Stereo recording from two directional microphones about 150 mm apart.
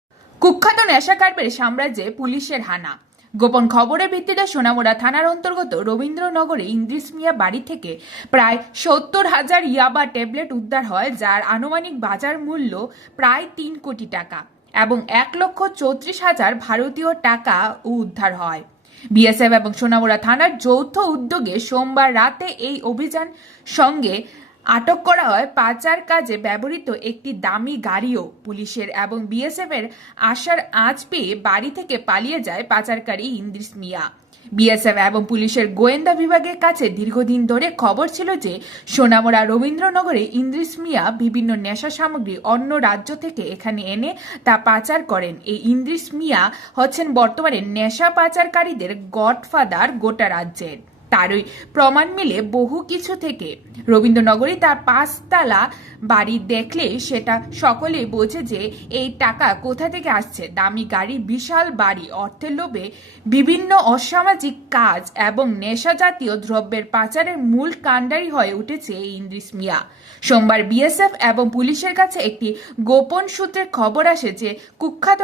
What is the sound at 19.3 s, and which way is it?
A woman's voice, 25° right (ahead or behind).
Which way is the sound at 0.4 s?
20° right (ahead or behind).